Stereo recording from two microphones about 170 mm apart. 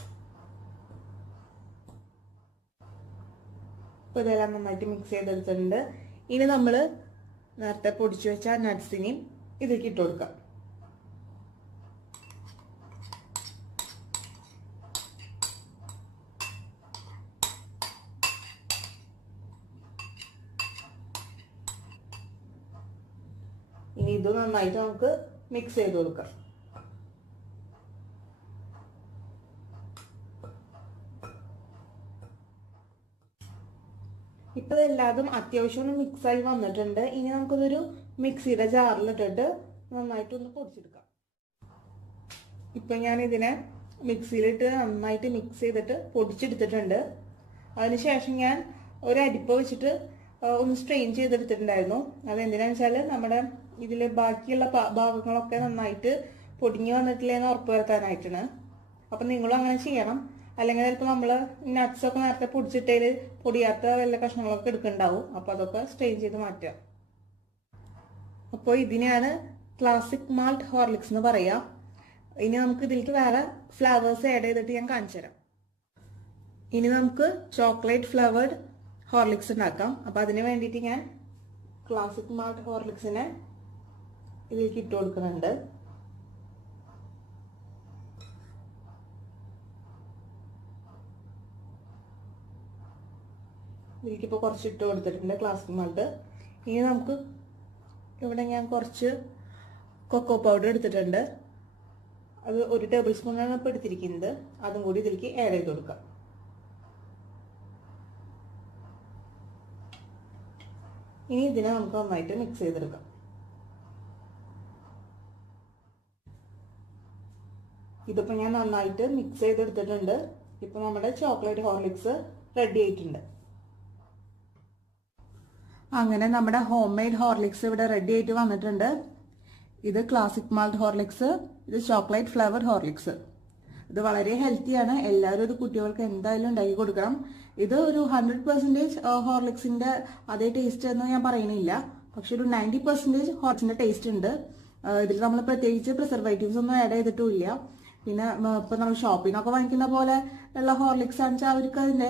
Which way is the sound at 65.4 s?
50° right (ahead or behind).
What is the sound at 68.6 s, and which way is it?
Speech, 60° right (ahead or behind).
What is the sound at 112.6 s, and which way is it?
A woman's voice, 45° right (ahead or behind).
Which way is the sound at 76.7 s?
70° right (ahead or behind).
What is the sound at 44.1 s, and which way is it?
A woman's voice, 50° right (ahead or behind).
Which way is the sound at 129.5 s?
25° right (ahead or behind).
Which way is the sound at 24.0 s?
50° right (ahead or behind).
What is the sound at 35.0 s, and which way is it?
A woman's voice, 55° right (ahead or behind).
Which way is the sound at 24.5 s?
35° right (ahead or behind).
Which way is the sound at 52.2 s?
55° right (ahead or behind).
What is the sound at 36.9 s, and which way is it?
A woman's voice, 55° right (ahead or behind).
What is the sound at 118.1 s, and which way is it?
A woman's voice, 45° right (ahead or behind).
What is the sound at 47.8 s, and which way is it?
A woman's voice, 50° right (ahead or behind).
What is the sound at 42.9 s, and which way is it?
A woman's voice, 55° right (ahead or behind).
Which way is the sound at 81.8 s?
35° right (ahead or behind).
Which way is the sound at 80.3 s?
50° right (ahead or behind).